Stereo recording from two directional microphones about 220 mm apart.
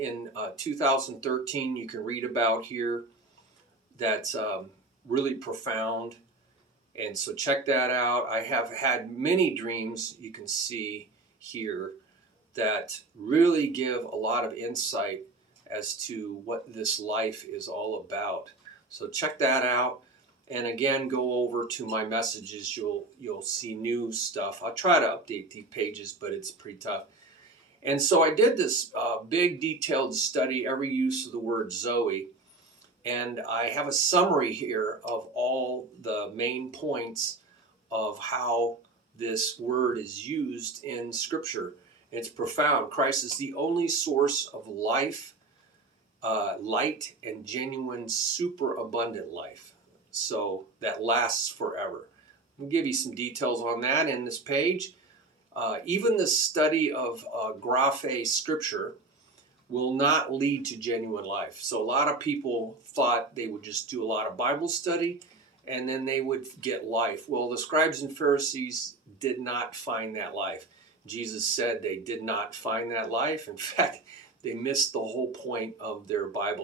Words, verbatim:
in uh, two thousand thirteen you can read about here that's um, really profound. And so check that out. I have had many dreams, you can see here, that really give a lot of insight as to what this life is all about. So check that out. And again, go over to my messages. You'll you'll see new stuff. I'll try to update these pages, but it's pretty tough. And so I did this uh, big detailed study, every use of the word Zoe. And I have a summary here of all the main points of how this word is used in Scripture. It's profound. Christ is the only source of life, uh, light, and genuine superabundant life. So that lasts forever. I'll give you some details on that in this page. Uh, even the study of uh, graphe Scripture will not lead to genuine life. So a lot of people thought they would just do a lot of Bible study and then they would get life. Well, the scribes and Pharisees did not find that life. Jesus said they did not find that life. In fact, they missed the whole point of their Bible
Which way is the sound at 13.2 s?
15° left (ahead or behind).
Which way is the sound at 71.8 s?
15° left (ahead or behind).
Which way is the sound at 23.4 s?
15° left (ahead or behind).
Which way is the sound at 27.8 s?
15° left (ahead or behind).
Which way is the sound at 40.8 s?
15° left (ahead or behind).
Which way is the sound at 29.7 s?
15° left (ahead or behind).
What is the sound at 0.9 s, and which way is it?
Speech, 15° left (ahead or behind).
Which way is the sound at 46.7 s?
15° left (ahead or behind).